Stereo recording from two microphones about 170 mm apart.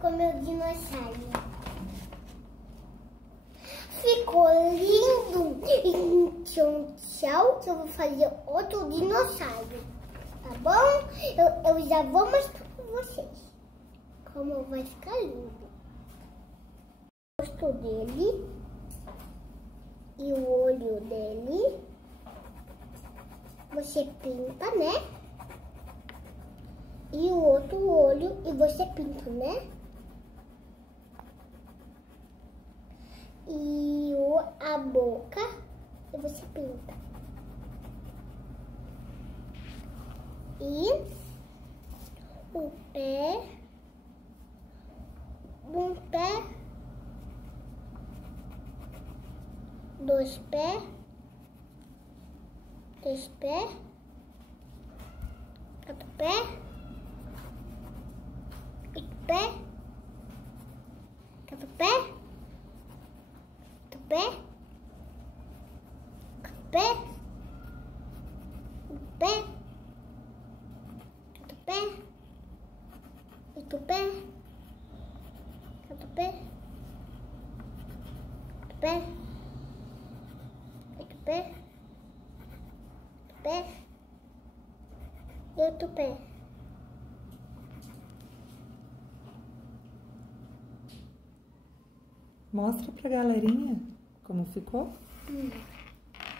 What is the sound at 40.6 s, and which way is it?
A child's voice, 15° right (ahead or behind).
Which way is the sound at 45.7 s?
10° right (ahead or behind).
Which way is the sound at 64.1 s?
10° right (ahead or behind).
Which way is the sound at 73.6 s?
15° right (ahead or behind).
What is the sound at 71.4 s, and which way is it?
Babbling, 15° right (ahead or behind).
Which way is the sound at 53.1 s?
10° right (ahead or behind).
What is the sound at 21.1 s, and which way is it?
A child's voice, 15° right (ahead or behind).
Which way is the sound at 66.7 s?
5° left (ahead or behind).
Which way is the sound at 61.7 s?
10° left (ahead or behind).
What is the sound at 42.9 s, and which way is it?
A child's voice, 10° right (ahead or behind).